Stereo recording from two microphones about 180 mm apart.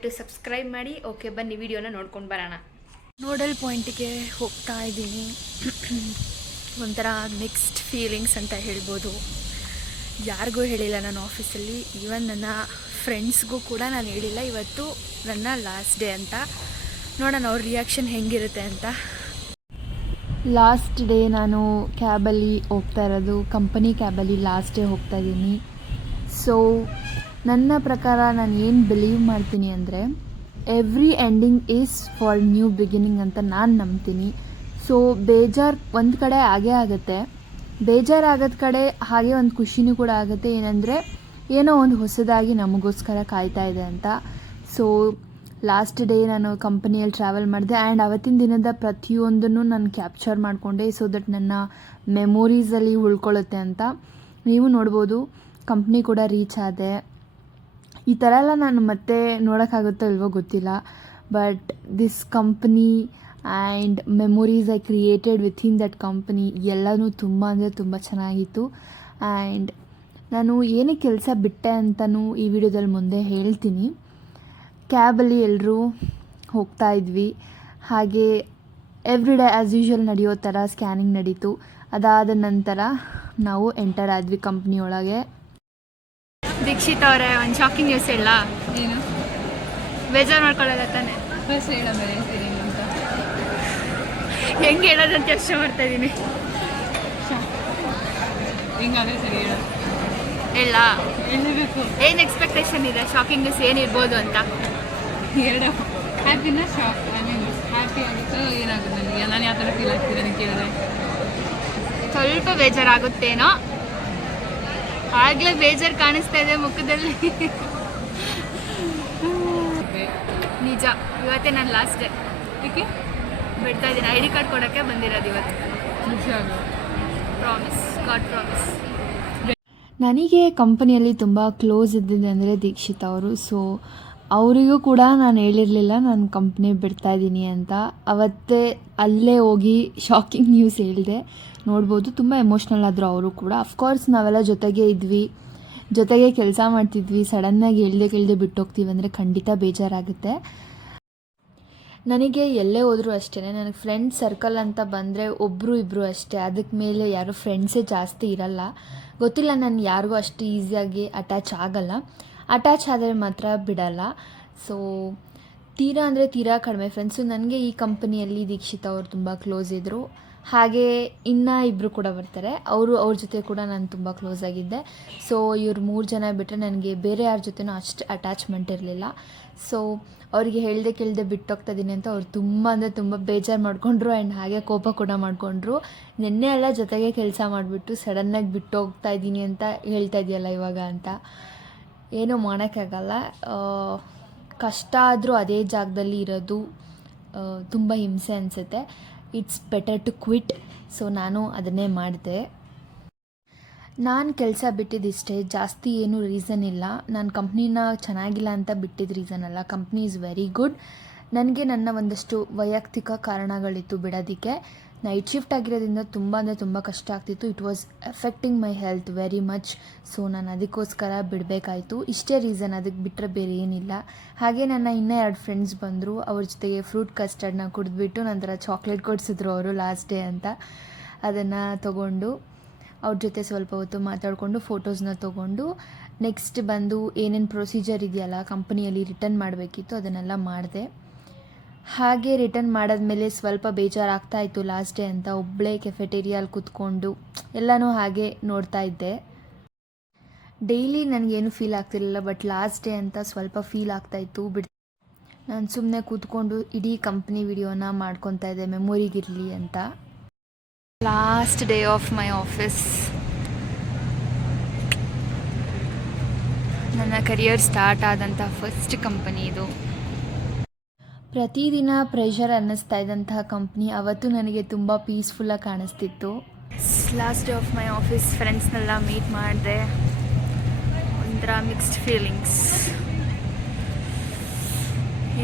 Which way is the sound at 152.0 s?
35° right (ahead or behind).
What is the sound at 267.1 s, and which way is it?
Speech, centre (ahead or behind).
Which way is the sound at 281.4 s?
10° left (ahead or behind).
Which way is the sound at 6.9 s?
5° right (ahead or behind).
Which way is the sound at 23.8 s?
25° right (ahead or behind).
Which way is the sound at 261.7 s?
Centre (ahead or behind).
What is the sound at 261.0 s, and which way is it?
Speech, 10° right (ahead or behind).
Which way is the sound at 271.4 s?
25° right (ahead or behind).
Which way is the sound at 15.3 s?
5° right (ahead or behind).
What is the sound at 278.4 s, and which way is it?
A woman's voice, 10° left (ahead or behind).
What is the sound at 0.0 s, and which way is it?
A woman's voice, centre (ahead or behind).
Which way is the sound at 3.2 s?
5° right (ahead or behind).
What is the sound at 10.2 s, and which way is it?
A woman's voice, 5° right (ahead or behind).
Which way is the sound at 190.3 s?
30° right (ahead or behind).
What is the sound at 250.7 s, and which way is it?
A woman's voice, 20° right (ahead or behind).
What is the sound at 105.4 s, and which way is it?
Speech, 45° left (ahead or behind).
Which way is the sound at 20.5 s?
25° right (ahead or behind).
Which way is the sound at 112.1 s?
Centre (ahead or behind).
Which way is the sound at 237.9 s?
20° right (ahead or behind).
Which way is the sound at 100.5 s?
Centre (ahead or behind).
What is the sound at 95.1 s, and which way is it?
Speech, 5° left (ahead or behind).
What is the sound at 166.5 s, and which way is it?
A woman's voice, 30° right (ahead or behind).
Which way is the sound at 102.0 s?
Centre (ahead or behind).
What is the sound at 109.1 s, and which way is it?
Speech, centre (ahead or behind).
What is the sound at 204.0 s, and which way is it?
A woman's voice, 25° right (ahead or behind).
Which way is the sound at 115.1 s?
Centre (ahead or behind).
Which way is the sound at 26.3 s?
20° right (ahead or behind).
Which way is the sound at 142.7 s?
35° right (ahead or behind).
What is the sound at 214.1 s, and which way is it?
A woman's voice, 25° right (ahead or behind).